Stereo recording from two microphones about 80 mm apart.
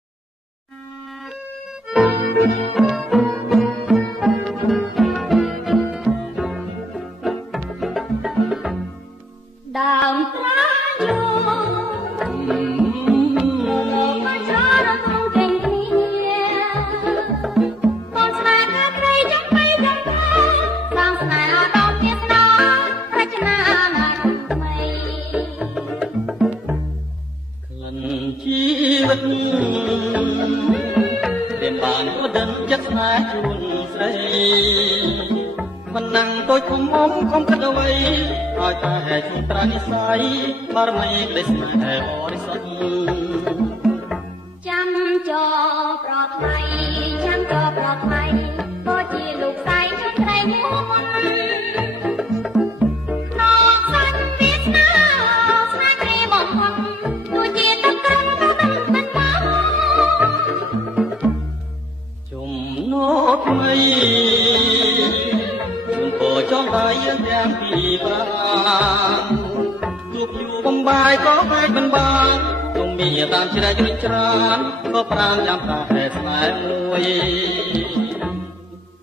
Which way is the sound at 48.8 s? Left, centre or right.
Centre.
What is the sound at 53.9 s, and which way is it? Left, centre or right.
Music, centre.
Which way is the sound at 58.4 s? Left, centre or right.
Centre.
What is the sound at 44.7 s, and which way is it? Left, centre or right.
A capella, centre.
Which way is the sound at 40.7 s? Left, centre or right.
Centre.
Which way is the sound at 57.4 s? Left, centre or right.
Centre.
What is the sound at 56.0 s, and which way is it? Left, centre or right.
Music of bollywood, centre.